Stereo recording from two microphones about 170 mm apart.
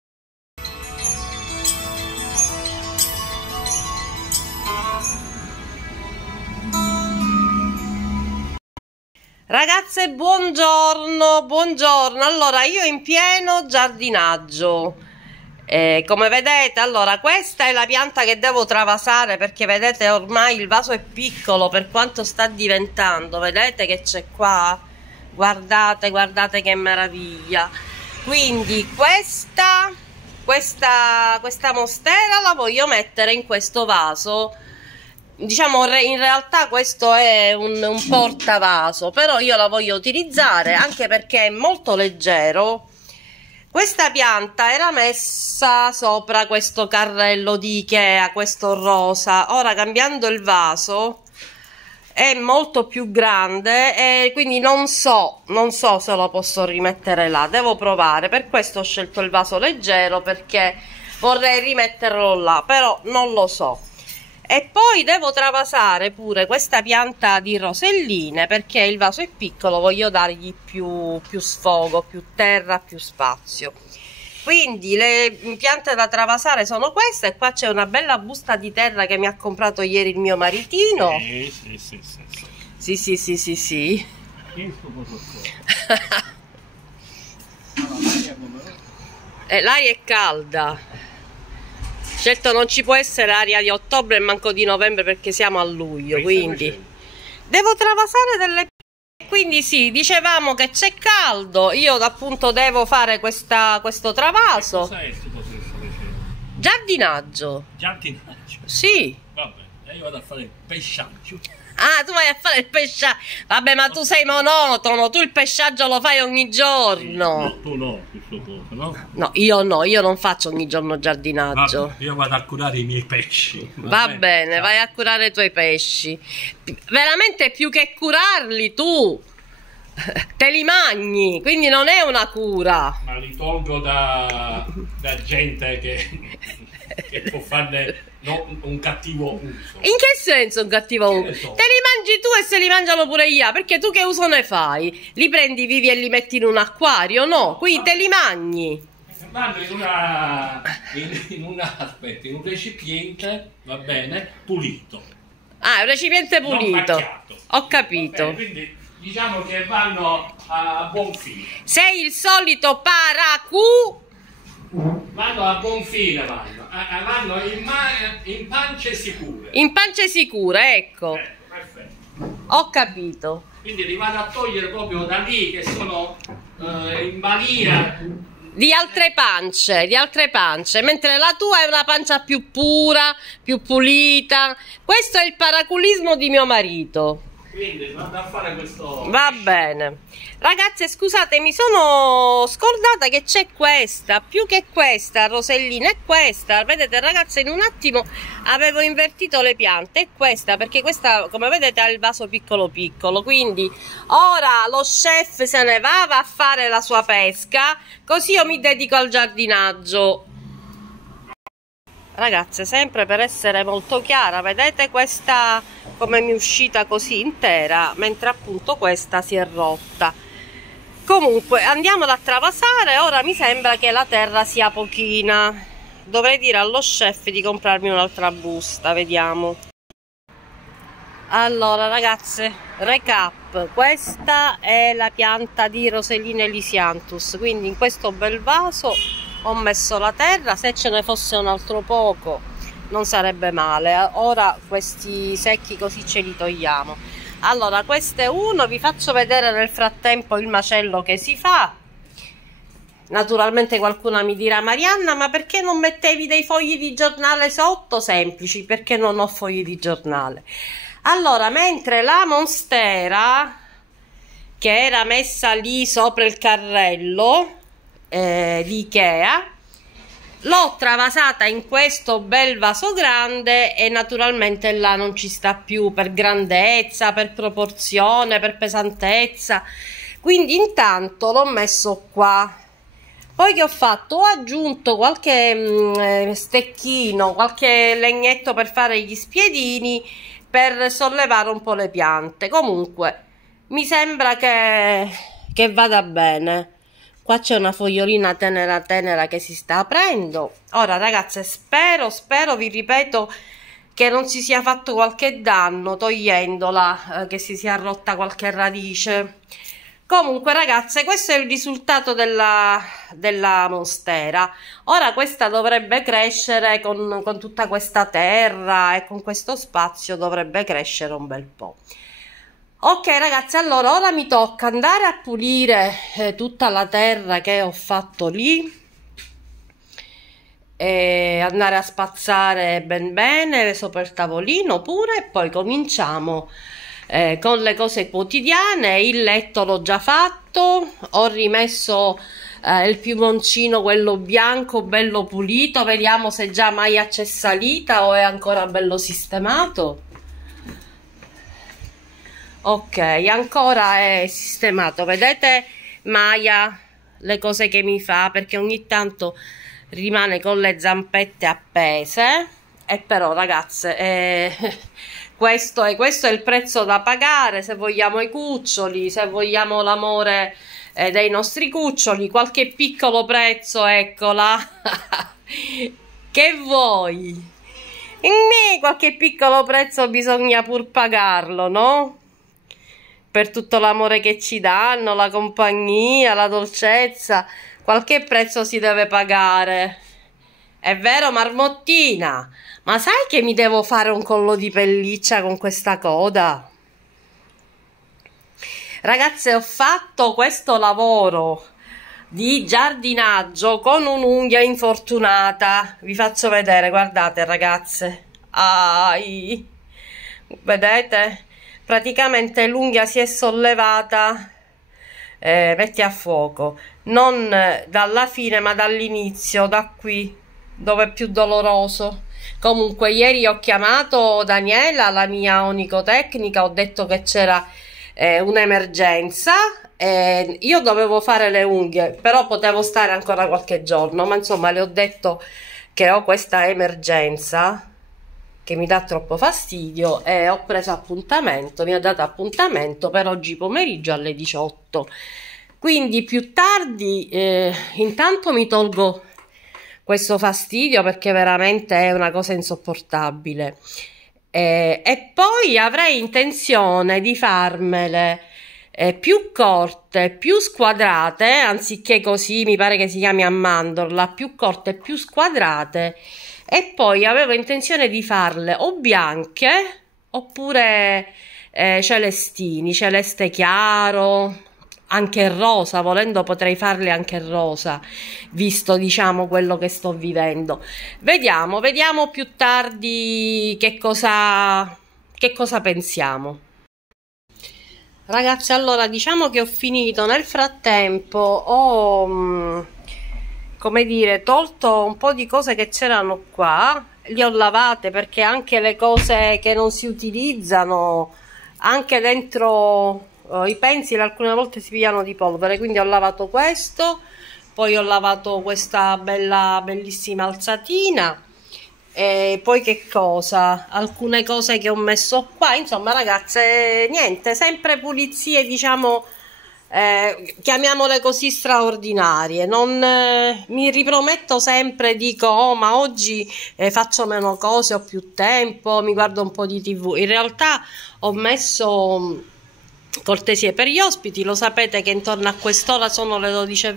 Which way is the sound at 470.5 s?
15° left (ahead or behind).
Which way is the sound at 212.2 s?
Centre (ahead or behind).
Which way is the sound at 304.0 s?
Centre (ahead or behind).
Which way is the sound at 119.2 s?
Centre (ahead or behind).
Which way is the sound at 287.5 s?
5° left (ahead or behind).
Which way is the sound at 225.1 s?
5° right (ahead or behind).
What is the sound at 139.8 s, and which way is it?
A child's voice, 10° left (ahead or behind).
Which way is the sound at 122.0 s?
20° left (ahead or behind).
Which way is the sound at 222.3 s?
Centre (ahead or behind).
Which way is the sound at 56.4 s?
20° left (ahead or behind).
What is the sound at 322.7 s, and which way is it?
A woman's voice, 15° left (ahead or behind).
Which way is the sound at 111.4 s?
5° left (ahead or behind).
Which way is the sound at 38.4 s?
15° left (ahead or behind).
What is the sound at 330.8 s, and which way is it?
A woman's voice, 5° left (ahead or behind).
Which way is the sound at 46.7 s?
5° left (ahead or behind).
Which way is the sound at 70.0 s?
10° left (ahead or behind).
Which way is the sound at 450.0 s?
Centre (ahead or behind).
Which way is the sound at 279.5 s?
15° left (ahead or behind).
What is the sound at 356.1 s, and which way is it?
A woman's voice, 5° left (ahead or behind).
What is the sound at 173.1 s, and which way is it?
Speech, 10° right (ahead or behind).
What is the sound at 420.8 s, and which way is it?
Speech, 5° left (ahead or behind).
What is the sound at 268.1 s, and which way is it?
A woman's voice, 5° left (ahead or behind).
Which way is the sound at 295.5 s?
45° left (ahead or behind).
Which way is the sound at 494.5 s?
20° right (ahead or behind).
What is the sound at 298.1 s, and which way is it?
A woman's voice, 20° left (ahead or behind).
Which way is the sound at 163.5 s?
5° left (ahead or behind).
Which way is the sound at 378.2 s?
10° left (ahead or behind).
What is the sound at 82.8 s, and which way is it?
Speech, 10° left (ahead or behind).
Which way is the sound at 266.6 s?
60° right (ahead or behind).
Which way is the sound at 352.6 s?
10° left (ahead or behind).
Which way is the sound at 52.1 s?
5° left (ahead or behind).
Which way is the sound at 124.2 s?
Centre (ahead or behind).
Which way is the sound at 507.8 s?
5° right (ahead or behind).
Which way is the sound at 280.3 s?
5° left (ahead or behind).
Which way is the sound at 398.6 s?
5° left (ahead or behind).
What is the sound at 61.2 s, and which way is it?
A woman's voice, 5° left (ahead or behind).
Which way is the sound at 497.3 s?
25° left (ahead or behind).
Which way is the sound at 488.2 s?
Centre (ahead or behind).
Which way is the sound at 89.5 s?
Centre (ahead or behind).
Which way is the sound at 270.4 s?
5° left (ahead or behind).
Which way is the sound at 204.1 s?
25° left (ahead or behind).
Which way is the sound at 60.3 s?
10° right (ahead or behind).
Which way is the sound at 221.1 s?
15° right (ahead or behind).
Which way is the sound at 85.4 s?
Centre (ahead or behind).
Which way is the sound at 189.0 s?
10° left (ahead or behind).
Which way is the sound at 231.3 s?
10° left (ahead or behind).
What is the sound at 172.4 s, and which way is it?
A woman's voice, 10° left (ahead or behind).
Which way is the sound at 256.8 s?
15° left (ahead or behind).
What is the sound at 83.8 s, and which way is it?
Speech, 5° left (ahead or behind).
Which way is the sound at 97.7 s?
15° left (ahead or behind).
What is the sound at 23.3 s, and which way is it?
A woman's voice, 10° left (ahead or behind).